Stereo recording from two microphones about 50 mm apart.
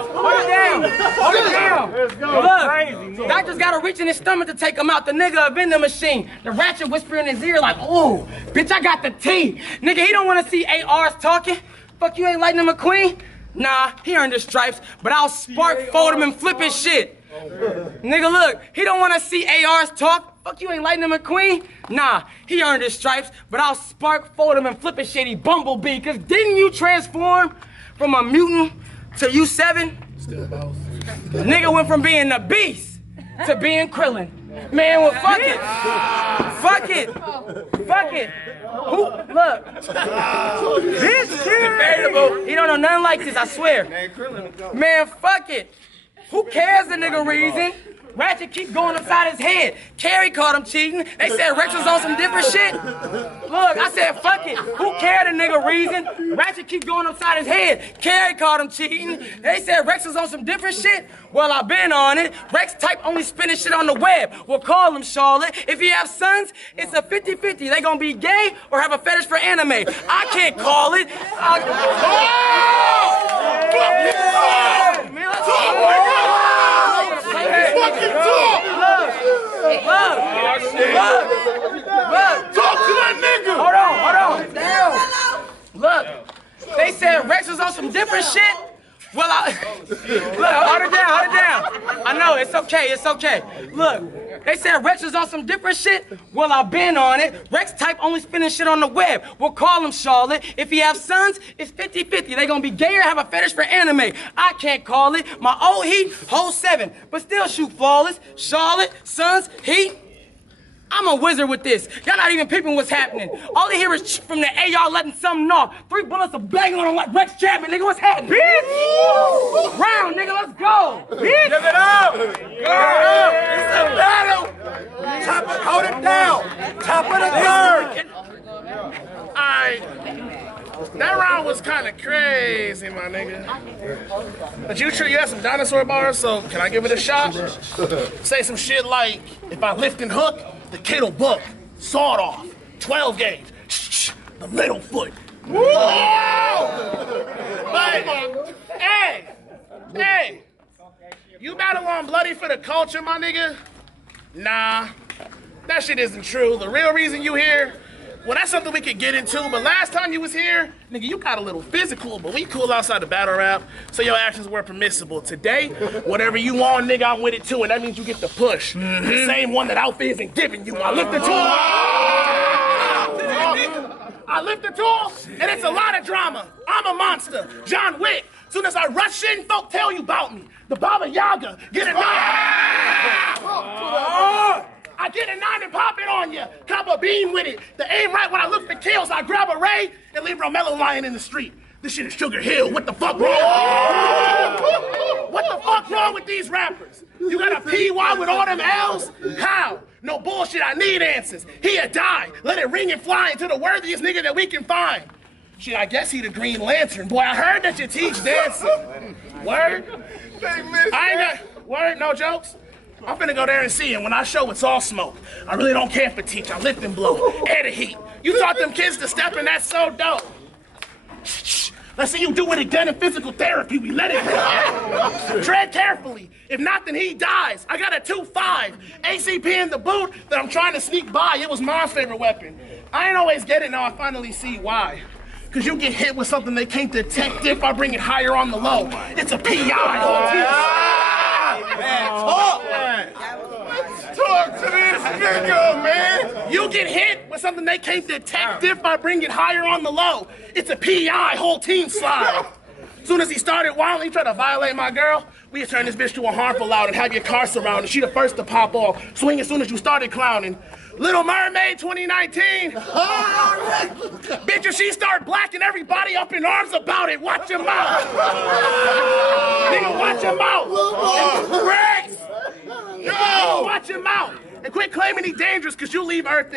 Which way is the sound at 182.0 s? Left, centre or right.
Right.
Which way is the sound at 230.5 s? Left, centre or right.
Centre.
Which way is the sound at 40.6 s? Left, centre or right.
Left.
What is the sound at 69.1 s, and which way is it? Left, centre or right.
A man's voice, left.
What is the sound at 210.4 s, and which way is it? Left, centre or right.
Speech, right.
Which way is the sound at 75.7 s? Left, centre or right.
Left.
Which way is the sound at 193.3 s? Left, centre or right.
Right.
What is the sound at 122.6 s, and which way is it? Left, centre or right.
Speech, left.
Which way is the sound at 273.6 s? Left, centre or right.
Centre.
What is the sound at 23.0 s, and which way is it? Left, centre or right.
A man's voice, centre.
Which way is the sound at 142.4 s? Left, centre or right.
Centre.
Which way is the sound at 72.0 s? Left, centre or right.
Right.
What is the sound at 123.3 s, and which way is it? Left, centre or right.
Speech, left.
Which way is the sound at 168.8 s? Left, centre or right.
Left.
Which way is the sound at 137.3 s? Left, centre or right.
Right.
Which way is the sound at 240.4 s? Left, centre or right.
Right.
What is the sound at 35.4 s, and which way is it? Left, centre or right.
A man's voice, left.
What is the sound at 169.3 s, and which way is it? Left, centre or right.
A man's voice, left.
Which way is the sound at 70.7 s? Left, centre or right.
Left.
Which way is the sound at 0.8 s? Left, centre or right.
Right.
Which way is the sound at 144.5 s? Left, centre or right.
Centre.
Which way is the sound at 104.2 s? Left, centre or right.
Centre.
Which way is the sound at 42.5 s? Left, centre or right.
Centre.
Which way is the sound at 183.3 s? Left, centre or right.
Left.